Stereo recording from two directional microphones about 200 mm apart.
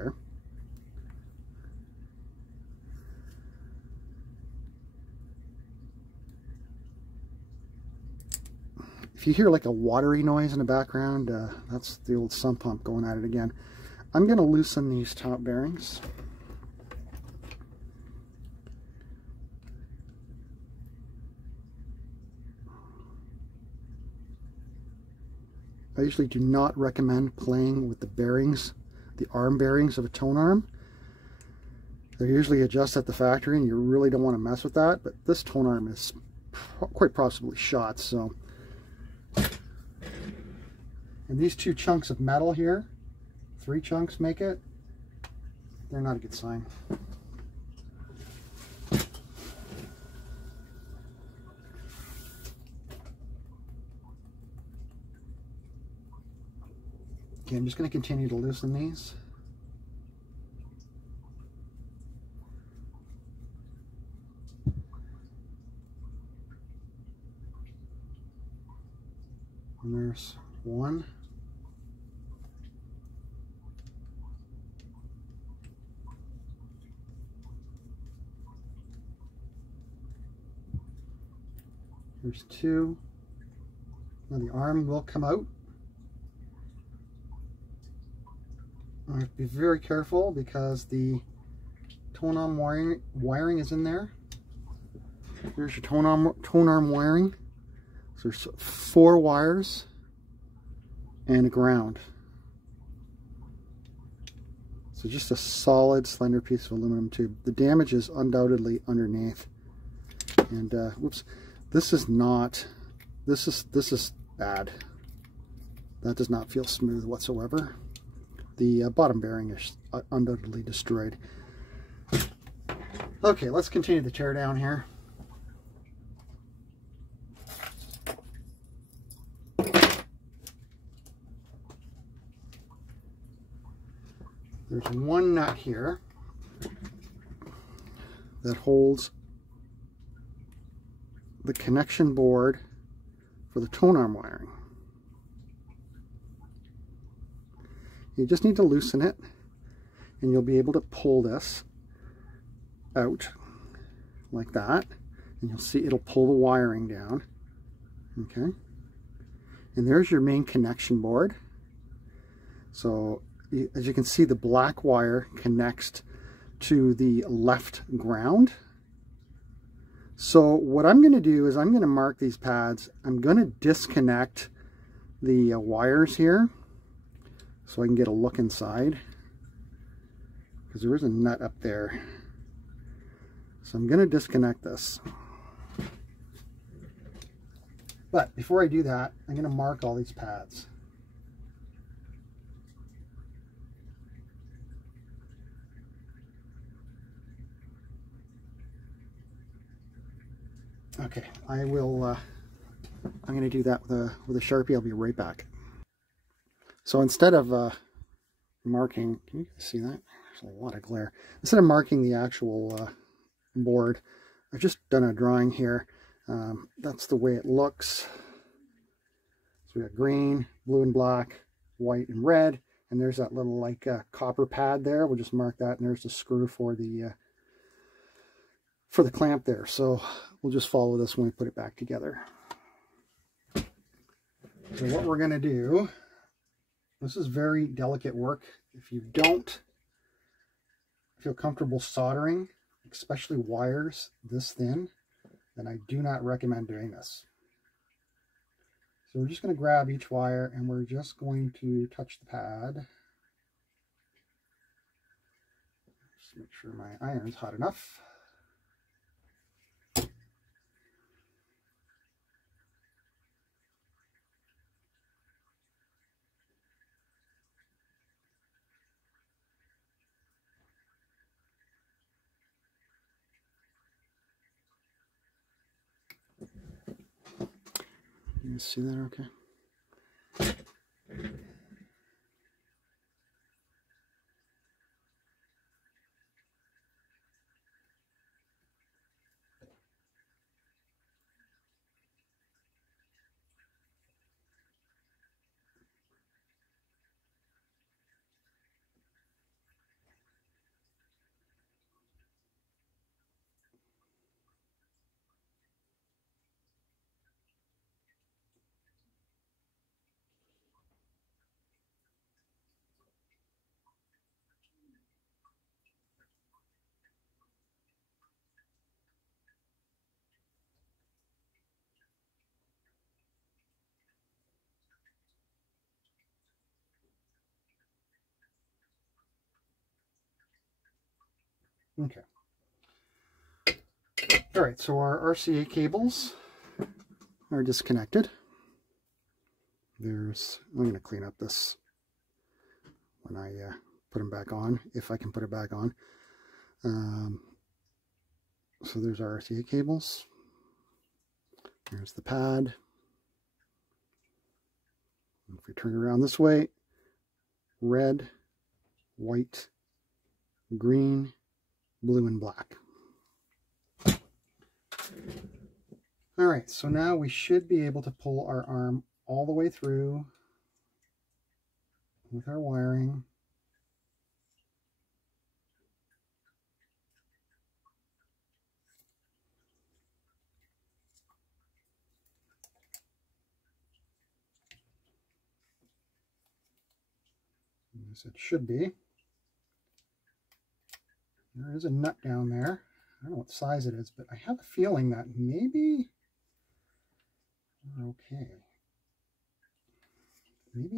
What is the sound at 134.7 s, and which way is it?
Speech, centre (ahead or behind).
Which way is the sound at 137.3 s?
15° right (ahead or behind).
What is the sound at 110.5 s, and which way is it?
Speech, 20° right (ahead or behind).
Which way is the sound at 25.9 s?
20° right (ahead or behind).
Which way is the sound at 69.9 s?
Centre (ahead or behind).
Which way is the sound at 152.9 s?
10° right (ahead or behind).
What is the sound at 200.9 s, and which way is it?
Speech, 5° right (ahead or behind).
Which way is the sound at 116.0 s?
20° right (ahead or behind).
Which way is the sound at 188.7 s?
Centre (ahead or behind).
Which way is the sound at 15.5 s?
15° left (ahead or behind).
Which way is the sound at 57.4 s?
Centre (ahead or behind).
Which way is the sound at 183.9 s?
10° right (ahead or behind).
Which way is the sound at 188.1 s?
Centre (ahead or behind).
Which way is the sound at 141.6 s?
15° right (ahead or behind).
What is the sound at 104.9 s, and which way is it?
Speech, 15° right (ahead or behind).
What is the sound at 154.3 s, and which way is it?
Speech, 10° right (ahead or behind).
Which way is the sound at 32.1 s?
15° right (ahead or behind).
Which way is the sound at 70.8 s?
5° right (ahead or behind).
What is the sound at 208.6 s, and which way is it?
Speech, 10° right (ahead or behind).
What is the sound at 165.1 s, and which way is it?
Speech, 15° right (ahead or behind).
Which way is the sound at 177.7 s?
10° right (ahead or behind).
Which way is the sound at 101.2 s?
15° right (ahead or behind).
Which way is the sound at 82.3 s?
5° right (ahead or behind).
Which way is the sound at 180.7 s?
5° right (ahead or behind).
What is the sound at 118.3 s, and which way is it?
Speech, 20° right (ahead or behind).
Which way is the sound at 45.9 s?
Centre (ahead or behind).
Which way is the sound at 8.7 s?
20° right (ahead or behind).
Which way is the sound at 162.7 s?
15° right (ahead or behind).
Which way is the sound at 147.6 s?
15° right (ahead or behind).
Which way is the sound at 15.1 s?
Centre (ahead or behind).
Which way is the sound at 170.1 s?
15° right (ahead or behind).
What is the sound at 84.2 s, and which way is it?
Speech, centre (ahead or behind).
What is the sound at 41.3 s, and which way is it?
Speech, 5° right (ahead or behind).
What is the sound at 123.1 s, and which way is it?
Speech, centre (ahead or behind).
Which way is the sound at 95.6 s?
5° right (ahead or behind).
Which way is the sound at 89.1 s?
Centre (ahead or behind).